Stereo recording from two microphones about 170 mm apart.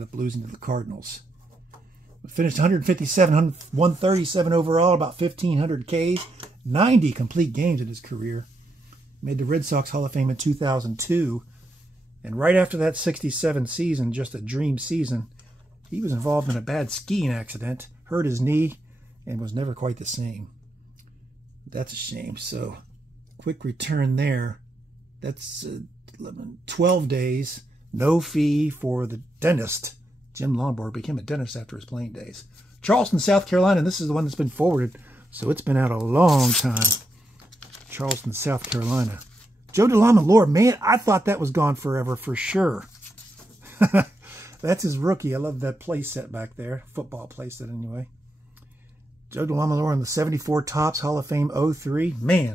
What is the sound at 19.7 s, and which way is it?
Speech, 45° right (ahead or behind).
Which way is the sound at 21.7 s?
60° right (ahead or behind).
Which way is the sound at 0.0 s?
50° right (ahead or behind).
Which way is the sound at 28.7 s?
10° right (ahead or behind).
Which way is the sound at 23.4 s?
90° right.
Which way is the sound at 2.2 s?
50° right (ahead or behind).